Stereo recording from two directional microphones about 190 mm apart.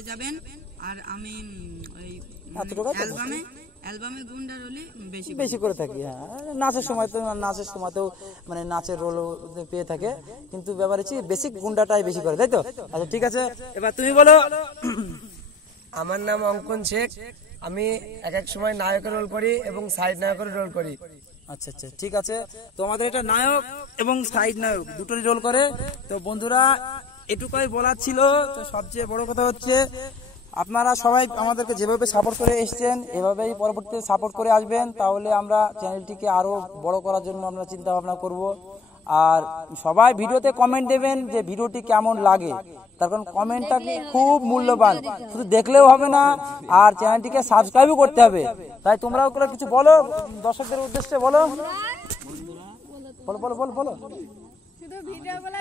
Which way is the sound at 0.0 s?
50° right (ahead or behind).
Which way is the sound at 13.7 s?
40° left (ahead or behind).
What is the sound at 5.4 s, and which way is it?
Speech, 10° left (ahead or behind).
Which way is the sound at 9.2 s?
10° right (ahead or behind).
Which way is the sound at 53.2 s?
5° left (ahead or behind).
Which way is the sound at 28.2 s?
30° left (ahead or behind).